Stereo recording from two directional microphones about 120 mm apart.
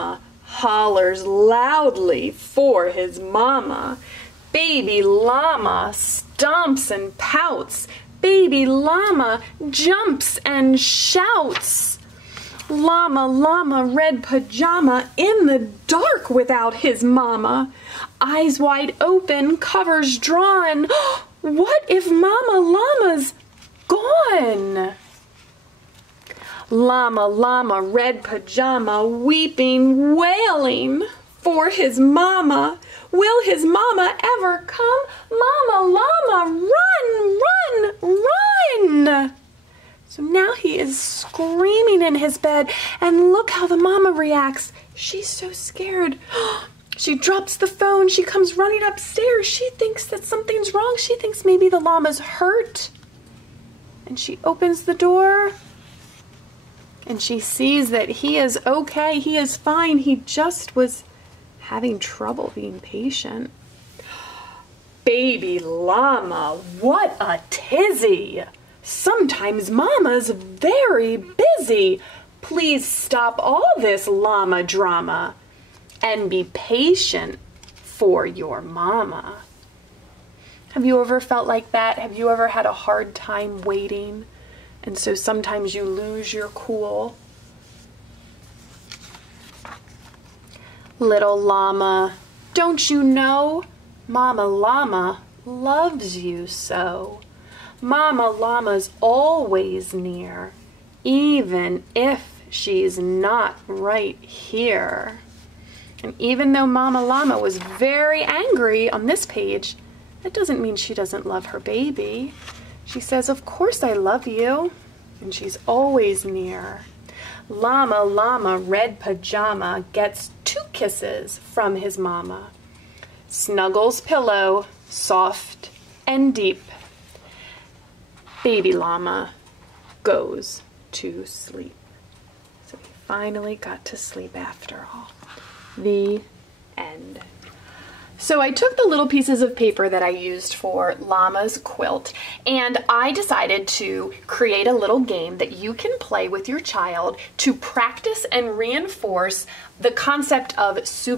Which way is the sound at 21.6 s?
35° right (ahead or behind).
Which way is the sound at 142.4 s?
20° right (ahead or behind).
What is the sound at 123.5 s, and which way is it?
A woman's voice, 30° right (ahead or behind).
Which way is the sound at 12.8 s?
35° right (ahead or behind).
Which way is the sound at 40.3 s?
35° right (ahead or behind).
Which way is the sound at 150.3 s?
25° right (ahead or behind).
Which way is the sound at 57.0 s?
30° right (ahead or behind).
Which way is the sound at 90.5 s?
35° right (ahead or behind).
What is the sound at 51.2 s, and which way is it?
A woman's voice, 35° right (ahead or behind).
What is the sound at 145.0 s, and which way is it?
Speech, 20° right (ahead or behind).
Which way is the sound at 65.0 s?
40° right (ahead or behind).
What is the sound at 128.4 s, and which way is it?
Speech, 35° right (ahead or behind).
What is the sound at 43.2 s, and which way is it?
A woman's voice, 30° right (ahead or behind).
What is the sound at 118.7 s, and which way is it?
A woman's voice, 20° right (ahead or behind).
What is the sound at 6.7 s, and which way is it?
Speech, 40° right (ahead or behind).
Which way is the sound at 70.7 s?
45° right (ahead or behind).